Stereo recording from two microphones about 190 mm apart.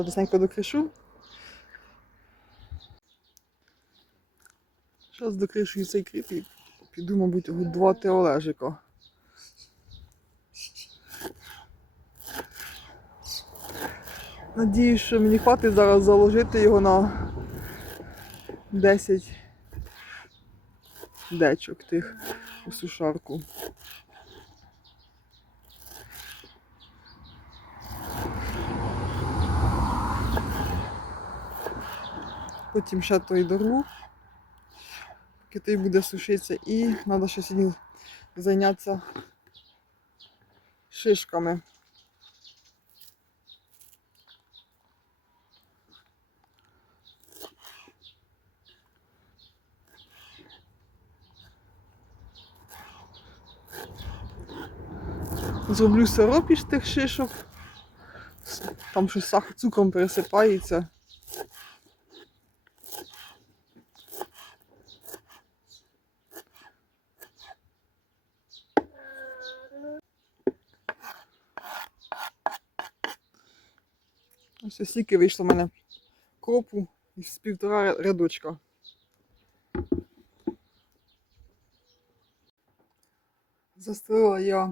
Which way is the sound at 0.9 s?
15° left (ahead or behind).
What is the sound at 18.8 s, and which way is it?
Speech, 15° left (ahead or behind).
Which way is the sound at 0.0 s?
Centre (ahead or behind).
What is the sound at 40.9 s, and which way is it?
Speech, 25° left (ahead or behind).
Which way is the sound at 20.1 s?
10° left (ahead or behind).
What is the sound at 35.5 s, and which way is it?
Speech, 40° left (ahead or behind).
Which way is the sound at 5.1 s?
5° right (ahead or behind).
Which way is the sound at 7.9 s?
Centre (ahead or behind).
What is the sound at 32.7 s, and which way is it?
Speech, 35° left (ahead or behind).